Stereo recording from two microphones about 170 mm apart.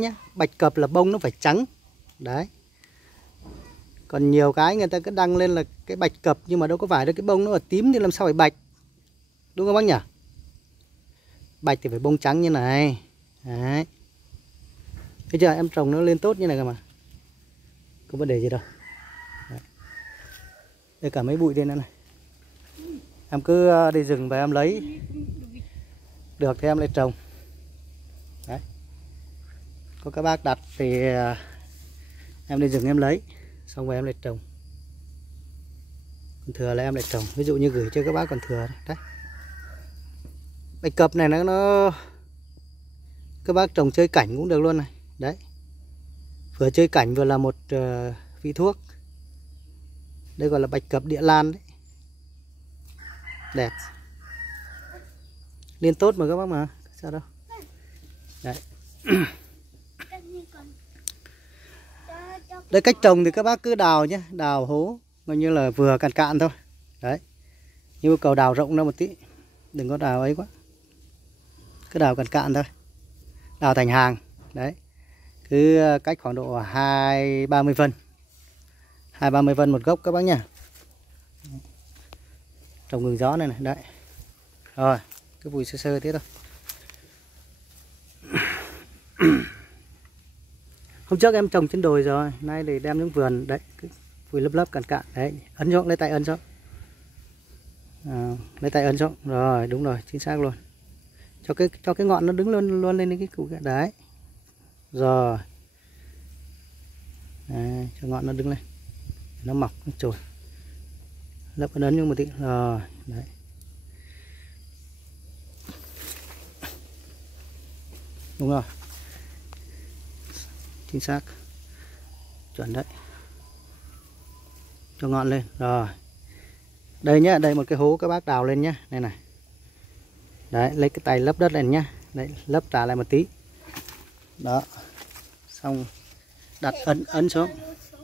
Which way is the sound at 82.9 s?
10° right (ahead or behind).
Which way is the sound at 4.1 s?
5° right (ahead or behind).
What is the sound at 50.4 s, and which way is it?
Speech, 5° right (ahead or behind).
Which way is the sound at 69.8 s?
Centre (ahead or behind).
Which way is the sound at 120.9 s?
5° right (ahead or behind).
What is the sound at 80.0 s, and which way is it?
Speech, 15° left (ahead or behind).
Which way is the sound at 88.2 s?
10° right (ahead or behind).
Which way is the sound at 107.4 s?
5° right (ahead or behind).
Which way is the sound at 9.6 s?
5° right (ahead or behind).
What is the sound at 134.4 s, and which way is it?
Speech, 25° left (ahead or behind).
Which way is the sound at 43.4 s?
5° right (ahead or behind).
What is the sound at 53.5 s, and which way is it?
Speech, 5° right (ahead or behind).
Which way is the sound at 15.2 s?
5° right (ahead or behind).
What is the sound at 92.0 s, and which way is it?
Speech, 10° right (ahead or behind).